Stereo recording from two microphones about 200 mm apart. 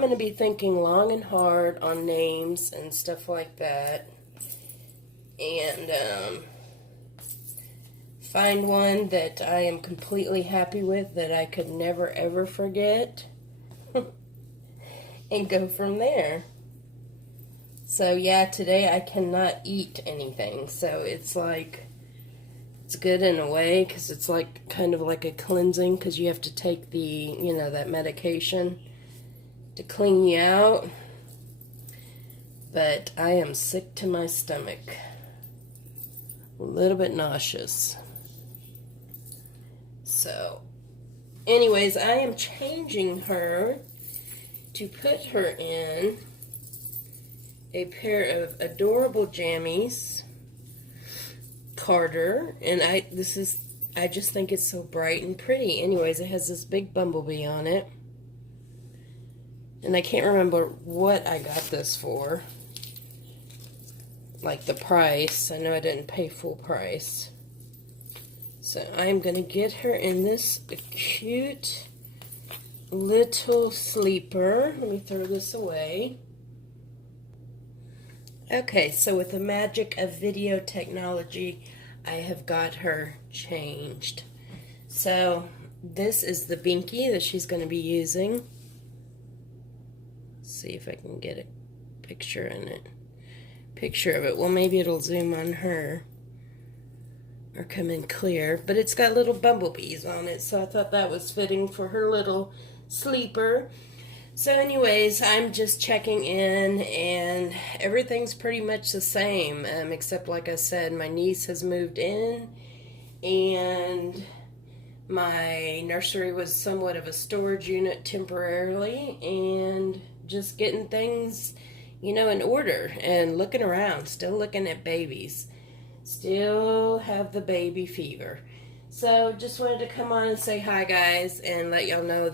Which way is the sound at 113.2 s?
50° left (ahead or behind).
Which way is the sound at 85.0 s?
40° left (ahead or behind).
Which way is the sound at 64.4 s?
50° left (ahead or behind).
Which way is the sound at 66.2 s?
50° left (ahead or behind).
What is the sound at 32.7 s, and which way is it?
Speech, 40° left (ahead or behind).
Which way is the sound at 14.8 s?
45° left (ahead or behind).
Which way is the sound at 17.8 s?
45° left (ahead or behind).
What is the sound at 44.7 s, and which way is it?
Speech, 55° left (ahead or behind).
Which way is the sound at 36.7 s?
50° left (ahead or behind).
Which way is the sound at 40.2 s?
40° left (ahead or behind).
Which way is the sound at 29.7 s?
45° left (ahead or behind).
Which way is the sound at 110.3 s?
45° left (ahead or behind).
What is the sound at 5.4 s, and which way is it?
Speech, 40° left (ahead or behind).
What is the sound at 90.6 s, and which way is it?
A woman's voice, 45° left (ahead or behind).